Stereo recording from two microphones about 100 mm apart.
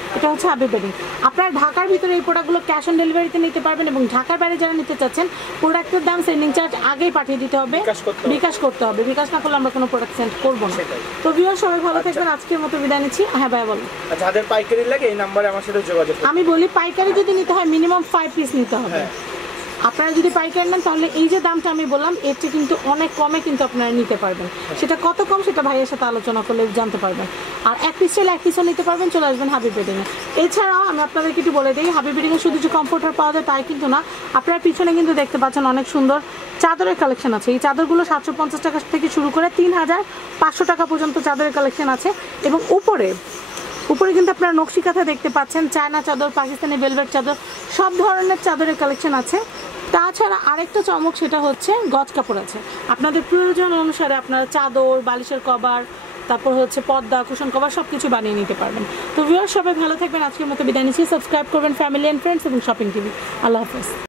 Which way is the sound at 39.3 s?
20° right (ahead or behind).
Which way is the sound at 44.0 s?
20° right (ahead or behind).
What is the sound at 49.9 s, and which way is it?
Speech, 55° right (ahead or behind).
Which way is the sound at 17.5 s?
60° right (ahead or behind).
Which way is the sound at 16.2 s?
40° right (ahead or behind).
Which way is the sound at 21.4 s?
60° right (ahead or behind).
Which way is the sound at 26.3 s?
60° right (ahead or behind).